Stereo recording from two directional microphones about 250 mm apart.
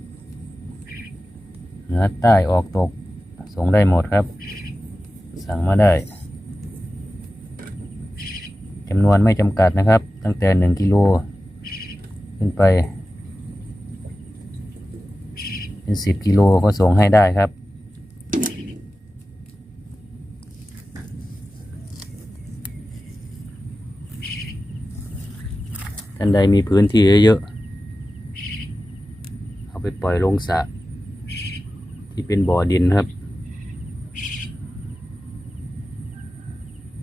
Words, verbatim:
เหนือใต้ออกตกส่งได้หมดครับสั่งมาได้จำนวนไม่จำกัดนะครับตั้งแต่หนึ่งกิโลขึ้นไปเป็นสิบกิโลก็ส่งให้ได้ครับท่านใดมีพื้นที่เยอะๆเอาไปปล่อยลงสระที่เป็นบ่อดินครับ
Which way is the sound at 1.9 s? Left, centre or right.
Centre.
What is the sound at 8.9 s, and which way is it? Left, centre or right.
Speech, centre.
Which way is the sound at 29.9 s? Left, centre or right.
Centre.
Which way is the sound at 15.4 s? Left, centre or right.
Left.